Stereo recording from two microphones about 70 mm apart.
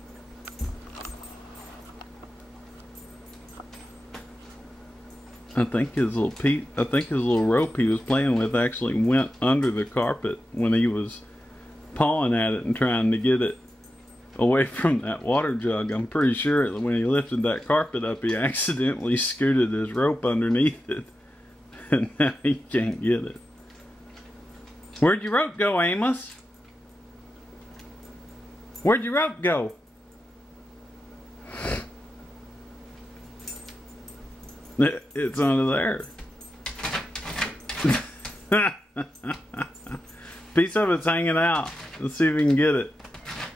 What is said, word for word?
I think his little piece, I think his little rope he was playing with actually went under the carpet when he was pawing at it and trying to get it away from that water jug. I'm pretty sure that when he lifted that carpet up, he accidentally scooted his rope underneath it, and now he can't get it. Where'd your rope go, Amos? Where'd your rope go? It's under there. Piece of it's hanging out. Let's see if we can get it.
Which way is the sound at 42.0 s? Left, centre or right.
Left.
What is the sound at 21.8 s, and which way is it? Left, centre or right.
Speech, left.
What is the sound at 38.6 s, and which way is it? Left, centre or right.
Speech, left.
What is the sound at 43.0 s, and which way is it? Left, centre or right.
Drawer open or close, centre.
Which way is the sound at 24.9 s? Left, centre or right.
Centre.